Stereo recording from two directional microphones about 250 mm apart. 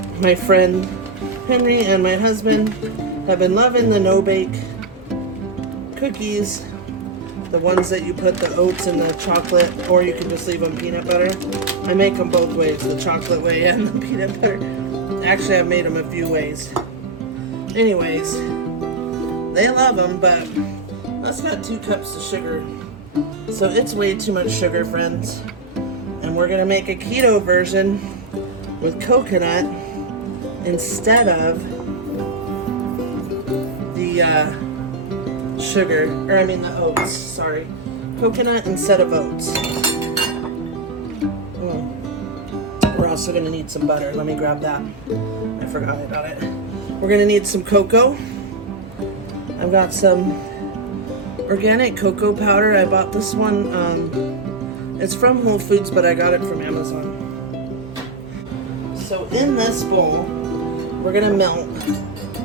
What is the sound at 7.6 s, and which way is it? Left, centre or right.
Speech, right.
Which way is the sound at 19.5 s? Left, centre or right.
Right.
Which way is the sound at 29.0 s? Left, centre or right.
Right.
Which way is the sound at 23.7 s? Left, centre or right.
Right.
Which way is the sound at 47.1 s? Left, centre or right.
Right.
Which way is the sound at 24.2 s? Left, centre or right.
Right.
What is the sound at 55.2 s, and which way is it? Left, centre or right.
Speech, right.